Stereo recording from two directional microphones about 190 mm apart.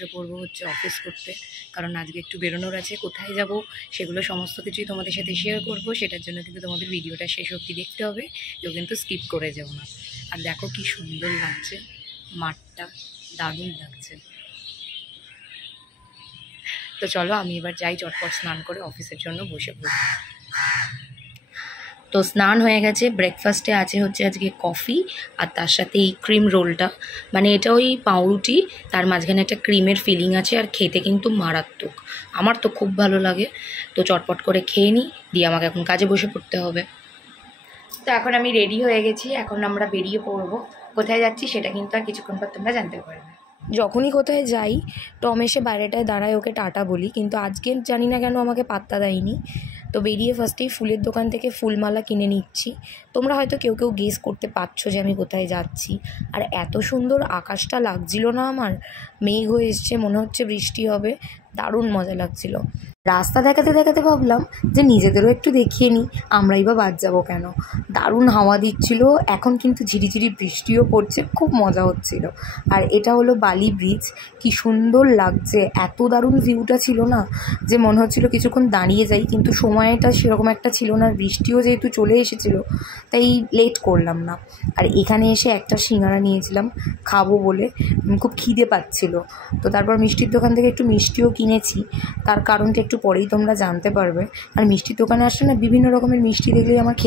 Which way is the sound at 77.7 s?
15° left (ahead or behind).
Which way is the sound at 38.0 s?
Centre (ahead or behind).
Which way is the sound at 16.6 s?
5° right (ahead or behind).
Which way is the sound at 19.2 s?
5° right (ahead or behind).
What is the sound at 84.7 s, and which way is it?
Speech, 20° left (ahead or behind).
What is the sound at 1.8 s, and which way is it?
Speech, centre (ahead or behind).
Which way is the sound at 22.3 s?
5° right (ahead or behind).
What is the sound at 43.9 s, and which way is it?
A woman's voice, 15° left (ahead or behind).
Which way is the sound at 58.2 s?
10° left (ahead or behind).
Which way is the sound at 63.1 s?
25° left (ahead or behind).